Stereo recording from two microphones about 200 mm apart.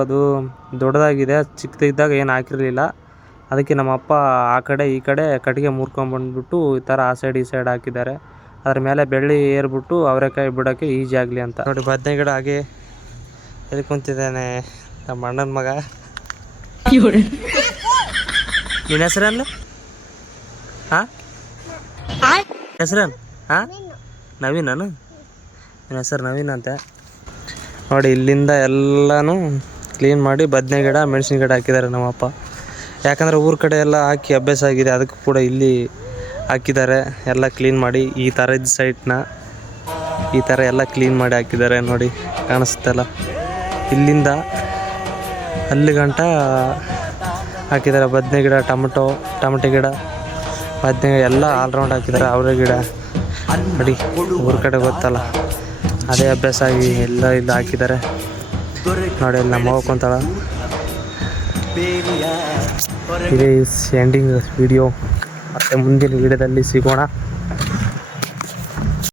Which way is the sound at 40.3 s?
Centre (ahead or behind).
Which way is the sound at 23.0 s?
10° left (ahead or behind).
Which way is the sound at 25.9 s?
15° left (ahead or behind).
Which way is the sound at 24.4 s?
10° left (ahead or behind).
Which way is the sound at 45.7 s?
Centre (ahead or behind).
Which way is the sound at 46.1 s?
Centre (ahead or behind).